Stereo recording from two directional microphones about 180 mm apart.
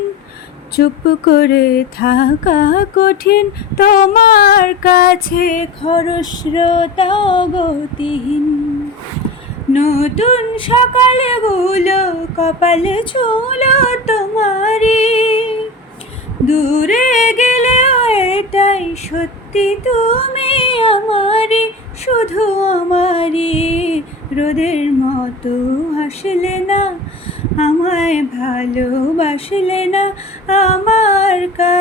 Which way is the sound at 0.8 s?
60° left (ahead or behind).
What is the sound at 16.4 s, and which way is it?
Yodeling, 40° left (ahead or behind).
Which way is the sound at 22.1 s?
40° left (ahead or behind).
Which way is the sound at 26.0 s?
35° left (ahead or behind).